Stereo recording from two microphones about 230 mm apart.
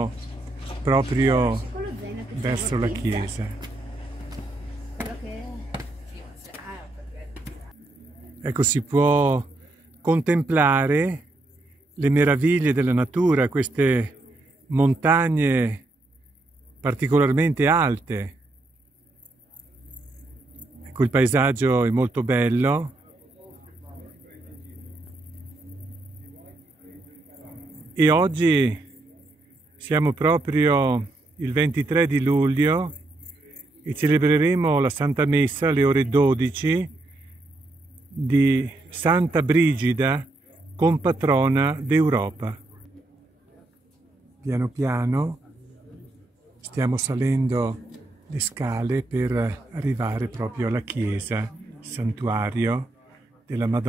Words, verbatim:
proprio verso la chiesa. Ecco, si può contemplare le meraviglie della natura, queste montagne particolarmente alte. Ecco, il paesaggio è molto bello. E oggi siamo proprio il ventitré di luglio e celebreremo la Santa Messa alle ore dodici di Santa Brigida, compatrona d'Europa. Piano piano stiamo salendo le scale per arrivare proprio alla chiesa, santuario della Madonna.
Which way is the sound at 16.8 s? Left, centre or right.
Centre.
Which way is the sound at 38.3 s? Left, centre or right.
Centre.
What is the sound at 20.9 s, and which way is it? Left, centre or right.
Speech, centre.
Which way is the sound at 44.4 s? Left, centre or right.
Centre.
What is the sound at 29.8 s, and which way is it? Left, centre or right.
Speech, centre.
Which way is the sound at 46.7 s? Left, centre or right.
Centre.